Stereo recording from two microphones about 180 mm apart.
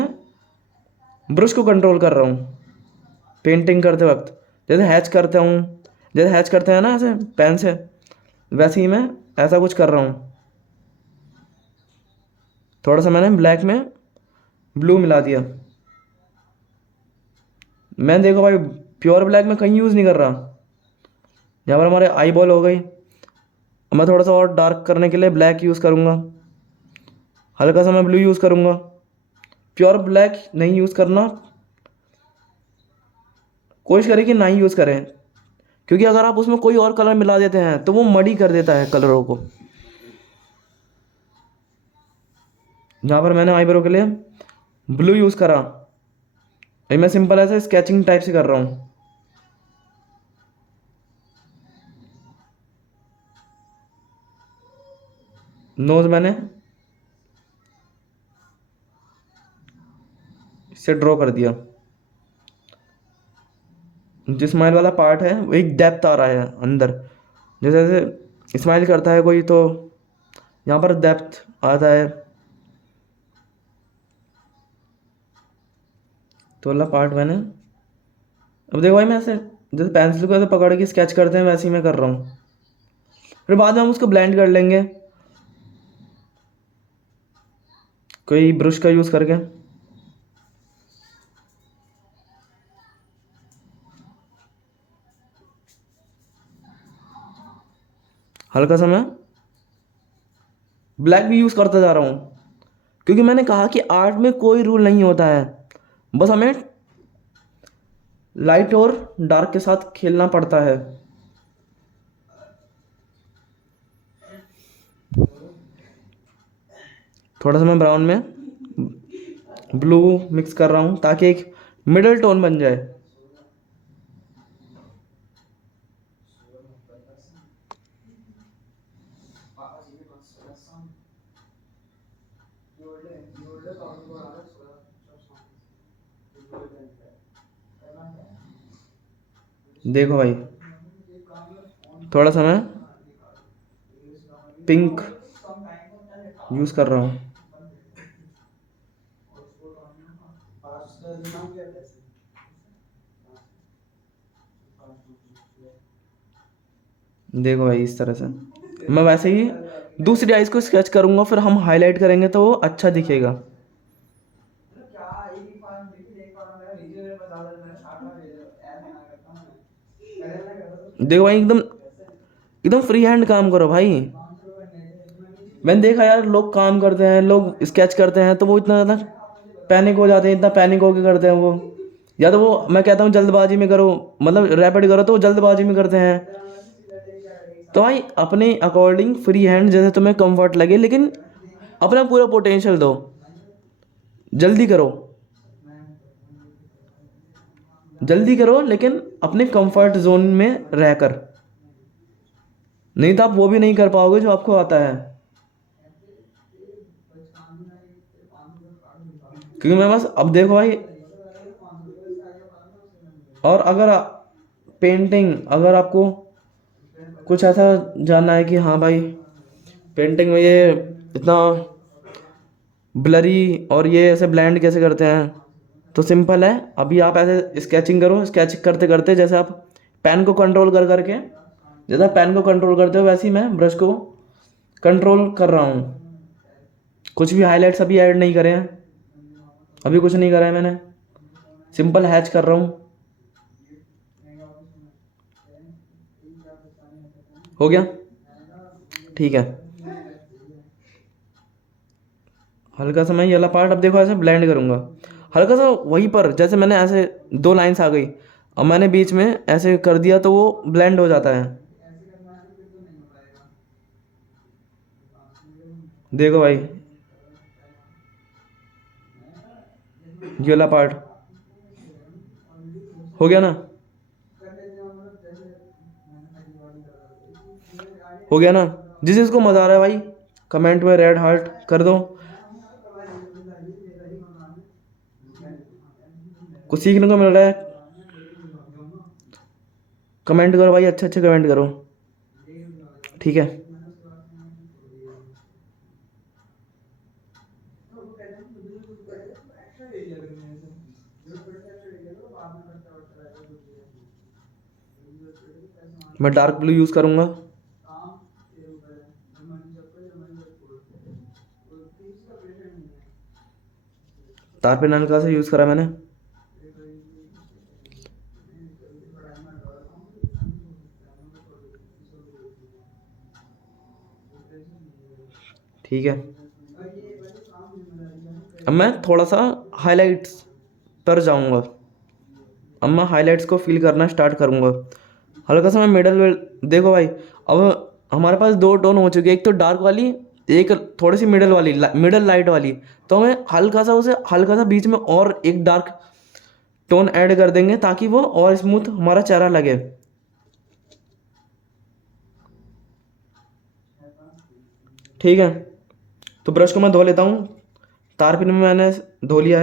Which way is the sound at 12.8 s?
55° right (ahead or behind).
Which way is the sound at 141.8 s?
55° right (ahead or behind).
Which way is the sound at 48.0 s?
60° right (ahead or behind).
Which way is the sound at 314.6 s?
55° right (ahead or behind).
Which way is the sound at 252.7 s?
55° right (ahead or behind).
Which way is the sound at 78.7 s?
55° right (ahead or behind).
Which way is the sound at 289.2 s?
55° right (ahead or behind).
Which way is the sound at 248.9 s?
55° right (ahead or behind).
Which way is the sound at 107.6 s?
65° right (ahead or behind).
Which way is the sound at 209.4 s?
60° right (ahead or behind).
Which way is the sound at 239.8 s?
55° right (ahead or behind).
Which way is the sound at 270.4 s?
55° right (ahead or behind).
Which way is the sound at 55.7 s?
55° right (ahead or behind).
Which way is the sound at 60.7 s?
55° right (ahead or behind).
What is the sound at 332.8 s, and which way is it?
A man's voice, 55° right (ahead or behind).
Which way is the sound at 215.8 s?
60° right (ahead or behind).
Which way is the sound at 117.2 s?
60° right (ahead or behind).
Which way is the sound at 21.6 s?
55° right (ahead or behind).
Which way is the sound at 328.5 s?
65° right (ahead or behind).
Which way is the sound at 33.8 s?
55° right (ahead or behind).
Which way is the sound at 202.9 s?
60° right (ahead or behind).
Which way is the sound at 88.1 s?
55° right (ahead or behind).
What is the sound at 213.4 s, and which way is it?
Speech, 60° right (ahead or behind).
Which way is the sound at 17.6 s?
60° right (ahead or behind).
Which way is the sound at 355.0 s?
35° right (ahead or behind).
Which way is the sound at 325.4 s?
65° right (ahead or behind).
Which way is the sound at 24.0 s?
55° right (ahead or behind).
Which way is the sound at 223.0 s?
55° right (ahead or behind).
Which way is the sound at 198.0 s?
65° right (ahead or behind).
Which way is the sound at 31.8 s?
60° right (ahead or behind).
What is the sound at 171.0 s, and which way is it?
A man's voice, 55° right (ahead or behind).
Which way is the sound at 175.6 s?
55° right (ahead or behind).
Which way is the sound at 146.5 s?
60° right (ahead or behind).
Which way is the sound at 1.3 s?
60° right (ahead or behind).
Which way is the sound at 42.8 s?
60° right (ahead or behind).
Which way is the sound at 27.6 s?
50° right (ahead or behind).